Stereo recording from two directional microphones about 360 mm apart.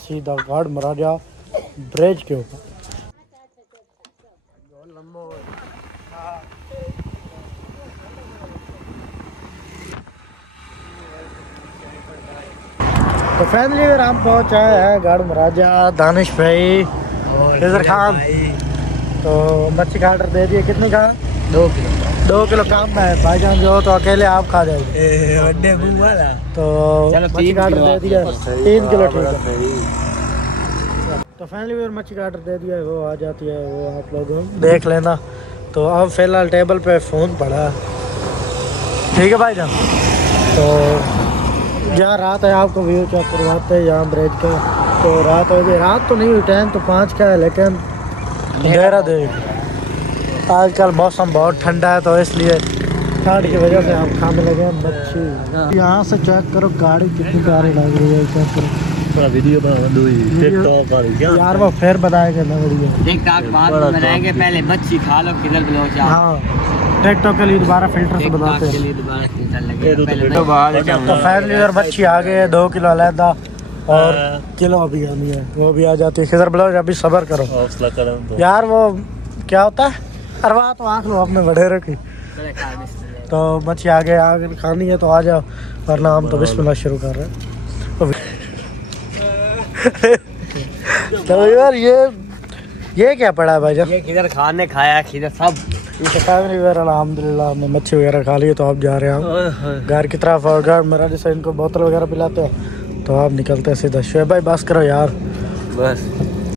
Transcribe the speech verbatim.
सीधा घाट महाराजा ब्रिज के ऊपर। तो फैमिली में हम पहुंचा है घाट महाराजा, दानिश भाई और हिजर खान। तो मच्छी का ऑर्डर दे दिए, कितने का? दो किलो दो किलो काम में है भाईजान, जो तो अकेले आप खा जाओगे। तो मच्छी का ऑर्डर दे दिया तीन किलो, ठीक है। तो फैमिली में मच्छी का ऑर्डर दे दिया है, वो आ जाती है, वो आप लोग देख लेना। तो अब फिलहाल टेबल पे फ़ोन पड़ा है, ठीक है भाईजान। तो जहाँ रात है आपको व्यू चेक करवाते हैं यहाँ ब्रिज का। तो रात हो गई, रात तो नहीं हुई, टाइम तो पाँच का है, लेकिन अंधेरा देख। आजकल मौसम बहुत ठंडा है, तो इसलिए ठंड की वजह से हम खाने लगे मच्छी। यहाँ से चेक करो गाड़ी कितनी गाड़ी लग रही है, चेक करो। वीडियो बना यार, वो फिर बनाएंगे ना वीडियो, टिकटॉक बाद में बनाएंगे। पहले मच्छी खा लो, किधर ब्लॉग। हाँ, टिकटॉक के लिए दोबारा फिल्टर से बनाते हैं। तो फैमिली और मच्छी आ गए, दो किलो अलहदा और किलो अभी आनी है, वो भी आ जाती है। किधर ब्लॉग, अभी सब्र करो, हौसला करो यार। वो क्या होता है, अरवा तो आँख लो अपने बड़े रखी। तो मच्छी आ गए, आगे खानी है तो आ जाओ, वरना हम तो बिस्मिल्लाह शुरू कर रहे हैं। तो यार ये ये क्या पड़ा है भाईजान? ये किधर खाने खाया, किधर सब फैमिली वगैरह अल्हम्दुलिल्लाह हमने मच्छी वगैरह खा ली। तो आप जा रहे हैं घर की तरफ, और घर मेरा जैसे इनको बोतल वगैरह पिलाते हैं। तो आप निकलते हैं सीधा। शुएब भाई बस करो यार, बस।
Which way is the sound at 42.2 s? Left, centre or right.
Centre.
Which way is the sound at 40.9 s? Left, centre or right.
Centre.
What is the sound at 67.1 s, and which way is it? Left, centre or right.
Speech, right.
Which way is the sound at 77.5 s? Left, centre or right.
Right.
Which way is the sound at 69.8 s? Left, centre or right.
Right.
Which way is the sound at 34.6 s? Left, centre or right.
Centre.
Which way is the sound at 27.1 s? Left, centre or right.
Right.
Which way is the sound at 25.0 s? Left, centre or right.
Centre.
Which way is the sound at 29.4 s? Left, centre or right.
Centre.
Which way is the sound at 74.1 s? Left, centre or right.
Right.